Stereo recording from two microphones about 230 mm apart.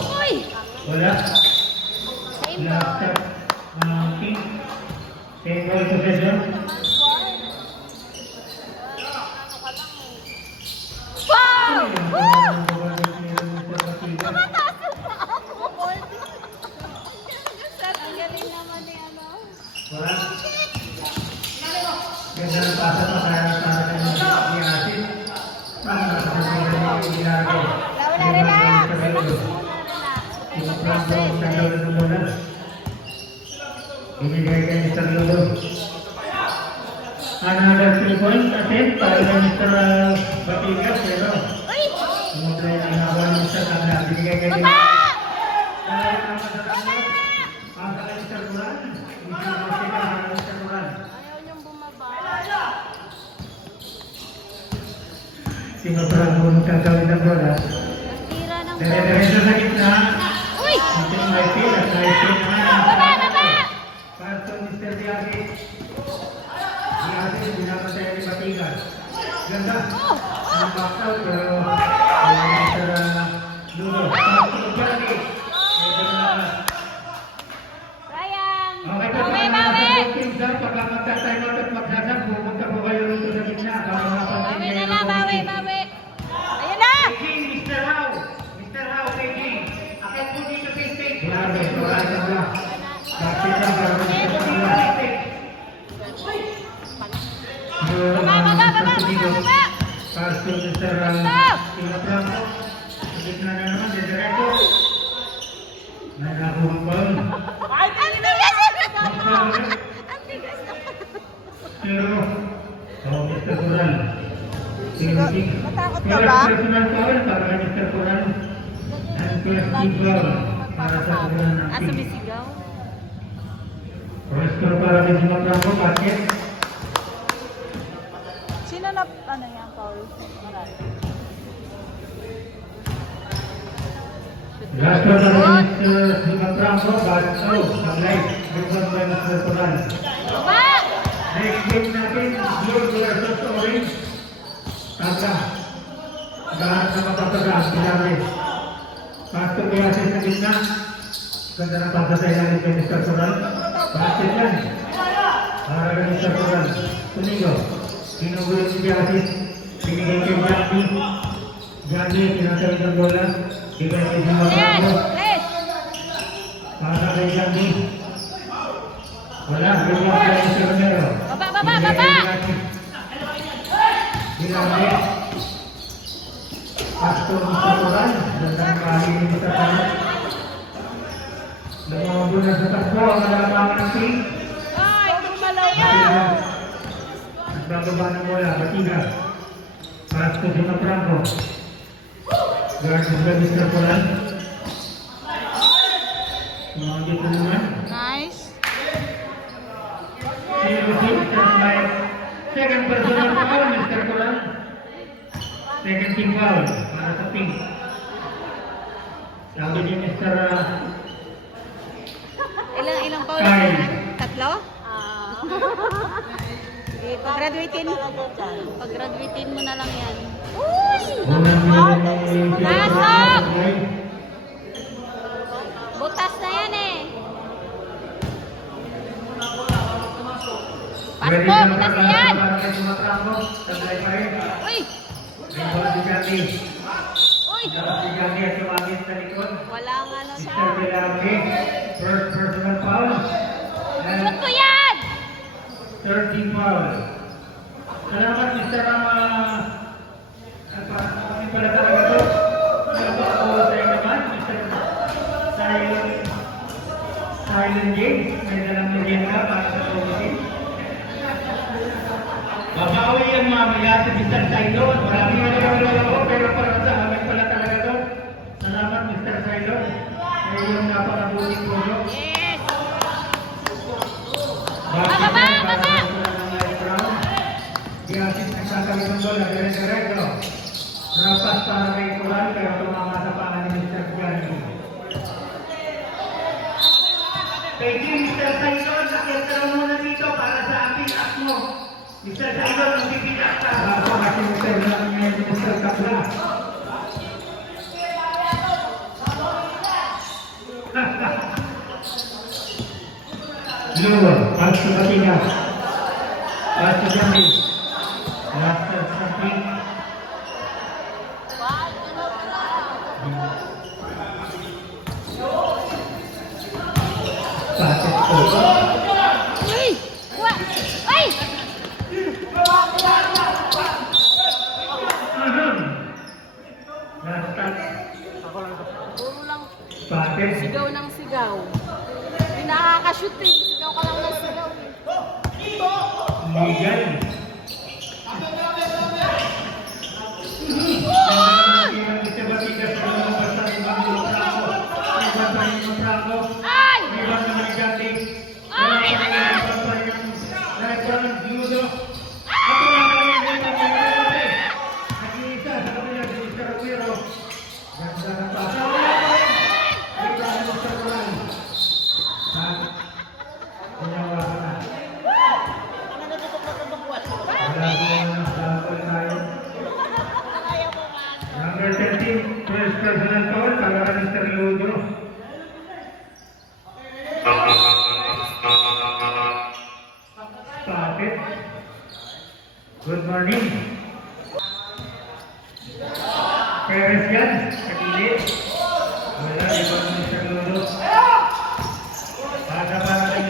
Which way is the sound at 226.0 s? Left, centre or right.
Centre.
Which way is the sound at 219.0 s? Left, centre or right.
Centre.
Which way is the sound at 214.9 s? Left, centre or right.
Right.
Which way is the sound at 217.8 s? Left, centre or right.
Right.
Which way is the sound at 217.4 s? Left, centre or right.
Centre.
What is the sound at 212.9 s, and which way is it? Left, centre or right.
Chatter, centre.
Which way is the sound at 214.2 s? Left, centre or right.
Centre.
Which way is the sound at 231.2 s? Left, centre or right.
Centre.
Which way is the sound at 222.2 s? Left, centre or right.
Centre.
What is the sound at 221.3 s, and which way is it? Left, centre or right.
Speech, right.